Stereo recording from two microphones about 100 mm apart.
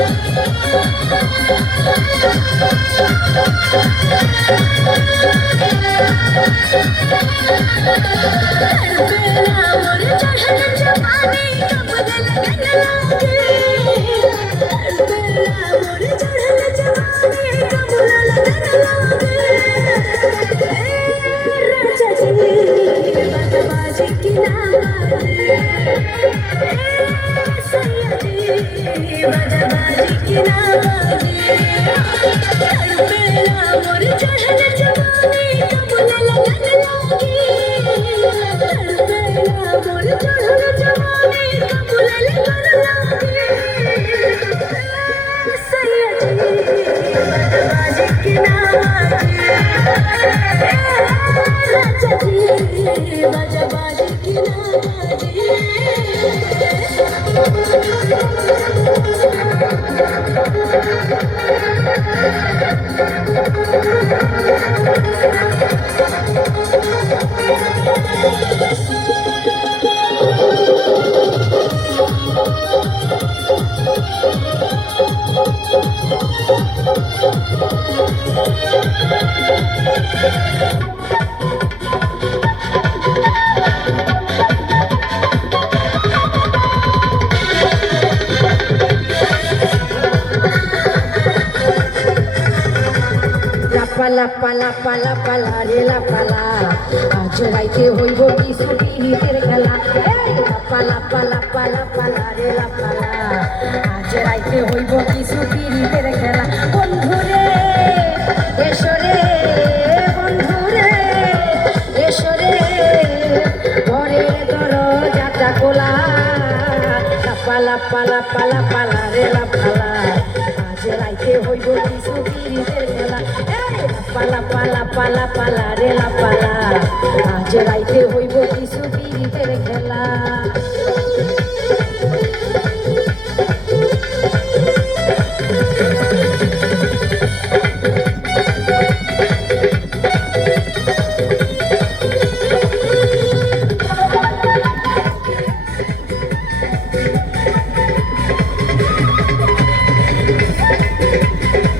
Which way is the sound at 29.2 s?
20° left (ahead or behind).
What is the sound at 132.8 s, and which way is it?
Music, 35° left (ahead or behind).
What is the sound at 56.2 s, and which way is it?
Music, 50° left (ahead or behind).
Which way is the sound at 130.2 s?
35° left (ahead or behind).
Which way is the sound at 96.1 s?
25° left (ahead or behind).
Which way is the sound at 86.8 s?
Centre (ahead or behind).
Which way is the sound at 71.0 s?
45° left (ahead or behind).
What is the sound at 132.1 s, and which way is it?
Music, centre (ahead or behind).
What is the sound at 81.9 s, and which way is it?
Music, 5° left (ahead or behind).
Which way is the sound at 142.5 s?
15° left (ahead or behind).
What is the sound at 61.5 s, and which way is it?
Music, 10° right (ahead or behind).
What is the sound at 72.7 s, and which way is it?
Music, 5° left (ahead or behind).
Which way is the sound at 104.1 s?
Centre (ahead or behind).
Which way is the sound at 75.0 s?
50° left (ahead or behind).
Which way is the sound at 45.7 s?
15° right (ahead or behind).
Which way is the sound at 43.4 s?
15° right (ahead or behind).